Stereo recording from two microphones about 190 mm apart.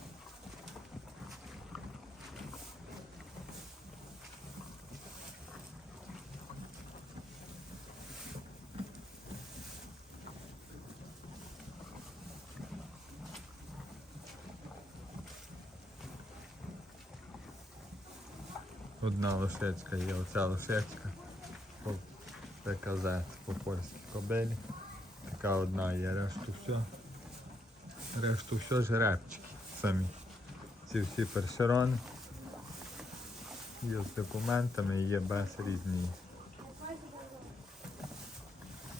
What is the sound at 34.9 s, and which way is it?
Speech, 15° left (ahead or behind).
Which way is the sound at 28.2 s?
20° right (ahead or behind).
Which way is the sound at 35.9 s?
Centre (ahead or behind).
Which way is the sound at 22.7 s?
5° right (ahead or behind).